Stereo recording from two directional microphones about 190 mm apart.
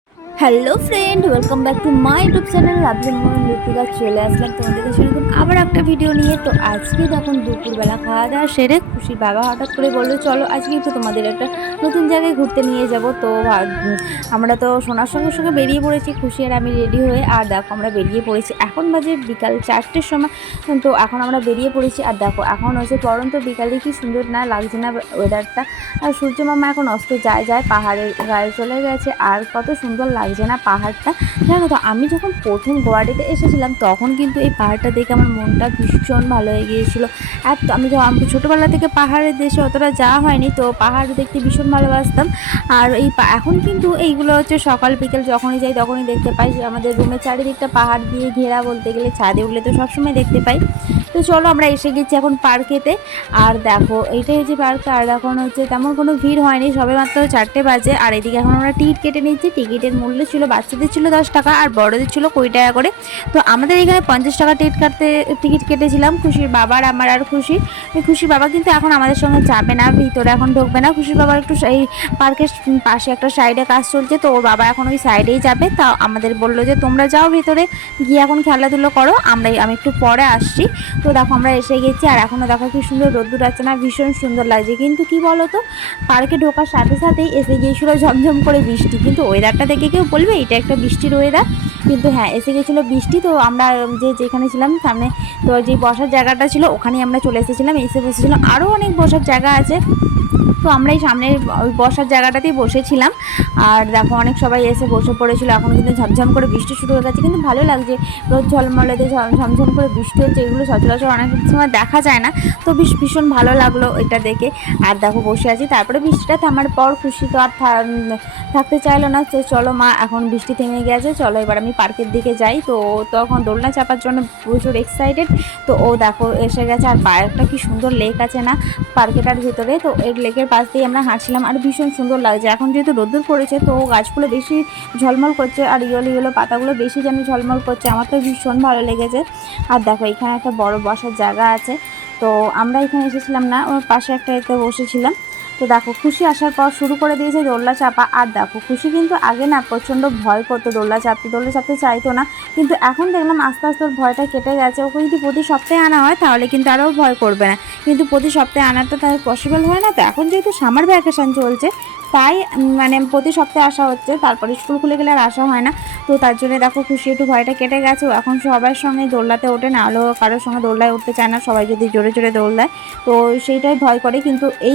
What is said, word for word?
Hello friend, welcome back to my YouTube channel lovely মোহন ঋতিকা। চলে আসলাম তোমাদের কাছে নতুন আবার একটা ভিডিও নিয়ে। তো আজকে তখন দুপুরবেলা খাওয়া দাওয়া সেরে খুশির বাবা হঠাৎ করে বললো চলো আজকে একটু তোমাদের একটা নতুন জায়গায় ঘুরতে নিয়ে যাব। তো আমরা তো সোনার সঙ্গে সঙ্গে বেরিয়ে পড়েছি, খুশি আর আমি রেডি হয়ে। আর দেখো আমরা বেরিয়ে পড়েছি, এখন বাজে বিকাল চারটের সময়। তো এখন আমরা বেরিয়ে পড়েছি। আর দেখো এখন হচ্ছে পরন্ত বিকালে কি সুন্দর না লাগছে না ওয়েদারটা। আর সূর্য মামা এখন অস্ত যায় যায় পাহাড়ের গায়ে চলে গেছে। আর কত সুন্দর লাগছে না পাহাড়টা। জানো তো আমি যখন প্রথম গুয়াহাটিতে এসেছিলাম তখন কিন্তু এই পাহাড়টা দেখে আমার মনটা ভীষণ ভালো হয়ে গিয়েছিলো। আর আমি তো আমি ছোটোবেলা থেকে পাহাড়ের দেশে অতটা যাওয়া হয়নি, তো পাহাড় দেখতে ভীষণ ভালোবাসতাম। আর এই এখন কিন্তু এইগুলো হচ্ছে সকাল বিকেল যখনই যাই তখনই দেখতে পাই। আমাদের রুমের চারিদিকটা পাহাড় দিয়ে ঘেরা, বলতে গেলে ছাদে উঠলে তো সবসময় দেখতে পাই। তো চলো আমরা এসে গেছি এখন পার্কেতে। আর দেখো এইটাই হচ্ছে পার্ক। আর এখন হচ্ছে তেমন কোনো ভিড় হয়নি, সবে মাত্র চারটে বাজে। আর এদিকে এখন আমরা টিকিট কেটে নিচ্ছি। টিকিটের মূল্য ছিল বাচ্চাদের ছিল দশ টাকা আর বড়দের ছিল কুড়ি টাকা করে। তো আমাদের এখানে পঞ্চাশ টাকা টিকিট কাটতে টিকিট কেটেছিলাম খুশির বাবার আমার আর খুশি। খুশির বাবা কিন্তু এখন আমাদের সঙ্গে যাবে না, ভিতরে এখন ঢুকবে না। খুশির বাবার একটু এই পার্কের পাশে একটা সাইডে কাজ চলছে, তো ওর বাবা এখন ওই সাইডেই যাবে। তা আমাদের বললো যে তোমরা যাও ভিতরে গিয়ে এখন খেলাধুলো করো, আমরা আমি একটু পরে আসছি। তো দেখো আমরা এসে গেছি। আর এখনও দেখো কি সুন্দর রোদ্দুর আছে না, ভীষণ সুন্দর লাগছে। কিন্তু কি বলো তো, পার্কে ঢোকার সাথে সাথেই এসে গিয়েছিলো ঝমঝম করে বৃষ্টি। কিন্তু ওয়েদারটা দেখে কেউ বলবে এটা একটা বৃষ্টির ওয়েদার, কিন্তু হ্যাঁ এসে গেছিলো বৃষ্টি। তো আমরা যে যেখানে ছিলাম সামনে, তো যে বসার জায়গাটা ছিল ওখানেই আমরা চলে এসেছিলাম, এসে বসেছিলাম। আরও অনেক বসার জায়গা আছে, তো আমরা এই সামনের ওই বসার জায়গাটাতেই বসেছিলাম। আর দেখো অনেক সবাই এসে বসে পড়েছিল। এখন কিন্তু ঝমঝম করে বৃষ্টি শুরু হয়ে গেছে, কিন্তু ভালো লাগছে। রোদ ঝলমলেতে ঝমঝম করে বৃষ্টি হচ্ছে, এগুলো সচরাচর অনেক সময় দেখা যায় না। তো বেশ ভীষণ ভালো লাগলো এটা দেখে। আর দেখো বসে আছি, তারপরে বৃষ্টিটা থামার পর খুশি তো আর থাকতে চাইলো না। তো চলো মা এখন বৃষ্টি থেমে গেছে, চলো এবার আমি পার্কের দিকে যাই। তো তখন দোলনা চাপার জন্য প্রচুর এক্সাইটেড। তো ও দেখো এসে গেছে। আর পার্কটা কি সুন্দর লেক আছে না পার্কেটার ভিতরে, তো এই লেকের পাশ দিয়ে আমরা হাঁটছিলাম। আর ভীষণ সুন্দর লাগছে। এখন যেহেতু রোদ্দুর পড়েছে তো গাছগুলো বেশি ঝলমল করছে, আর ইয়েলো ইয়েলো পাতাগুলো বেশি যেন ঝলমল করছে, আমার তো ভীষণ ভালো লেগেছে। আর দেখো এখানে একটা বড় বসার জায়গা আছে, তো আমরা এখানে এসেছিলাম না, ওর পাশে একটা এতে বসেছিলাম। তো দেখো খুশি আসার পর শুরু করে দিয়েছে দোলনা চাপা। আর দেখো খুশি কিন্তু আগে না প্রচণ্ড ভয় করতো দোলনা চাপতে, দোলনা চাপতে চাইতো না। কিন্তু এখন দেখলাম আস্তে আস্তে ওর ভয়টা কেটে গেছে। ওকে যদি প্রতি সপ্তাহে আনা হয় তাহলে কিন্তু আরও ভয় করবে না, কিন্তু প্রতি সপ্তাহে আনাটা তাই পসিবল হয় না। তো এখন যেহেতু সামার ভ্যাকেশান চলছে তাই মানে প্রতি সপ্তাহে আসা হচ্ছে, তারপরে স্কুল খুলে গেলে আর আসা হয় না। তো তার জন্য দেখো খুশি একটু ভয়টা কেটে গেছে। এখন সবার সঙ্গে দোলনাতে ওঠে, না হলেও কারোর সঙ্গে দোলনায় উঠতে চায় না, সবাই যদি জোরে জোরে দোল দেয় তো সেইটাই ভয় করে। কিন্তু এই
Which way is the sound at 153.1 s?
15° right (ahead or behind).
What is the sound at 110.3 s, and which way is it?
A woman's voice, 20° right (ahead or behind).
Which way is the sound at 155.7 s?
45° right (ahead or behind).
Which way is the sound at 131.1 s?
35° right (ahead or behind).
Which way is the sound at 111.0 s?
40° right (ahead or behind).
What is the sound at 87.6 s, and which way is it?
A woman's voice, 30° right (ahead or behind).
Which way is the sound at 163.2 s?
25° right (ahead or behind).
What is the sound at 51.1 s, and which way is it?
A woman's voice, 25° right (ahead or behind).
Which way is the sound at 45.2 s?
30° right (ahead or behind).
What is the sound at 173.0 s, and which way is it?
Speech, 30° right (ahead or behind).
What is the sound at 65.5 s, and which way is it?
A woman's voice, 40° right (ahead or behind).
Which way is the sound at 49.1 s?
30° right (ahead or behind).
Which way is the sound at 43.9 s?
35° right (ahead or behind).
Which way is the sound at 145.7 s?
10° right (ahead or behind).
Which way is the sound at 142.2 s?
5° right (ahead or behind).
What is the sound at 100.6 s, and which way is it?
A woman's voice, 30° right (ahead or behind).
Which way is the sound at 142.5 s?
15° right (ahead or behind).